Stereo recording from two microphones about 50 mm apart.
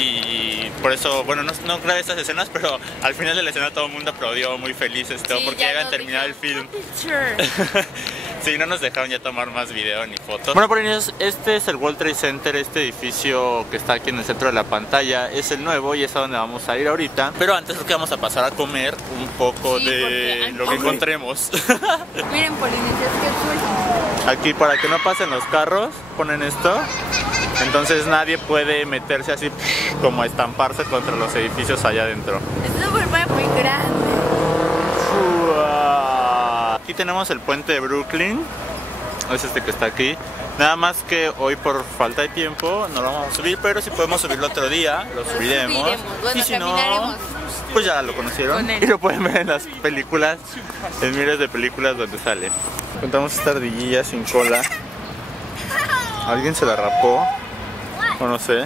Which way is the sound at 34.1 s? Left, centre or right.
Centre.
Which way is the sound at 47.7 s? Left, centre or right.
Centre.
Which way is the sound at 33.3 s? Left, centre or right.
Right.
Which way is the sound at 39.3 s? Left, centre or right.
Centre.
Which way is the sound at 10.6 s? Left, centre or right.
Centre.